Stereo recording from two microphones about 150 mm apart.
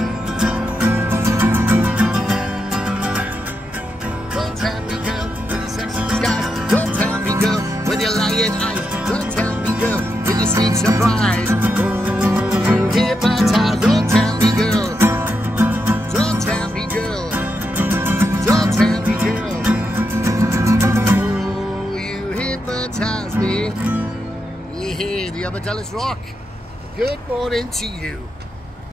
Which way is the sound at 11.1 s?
5° left (ahead or behind).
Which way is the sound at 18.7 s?
5° left (ahead or behind).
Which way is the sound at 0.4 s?
10° right (ahead or behind).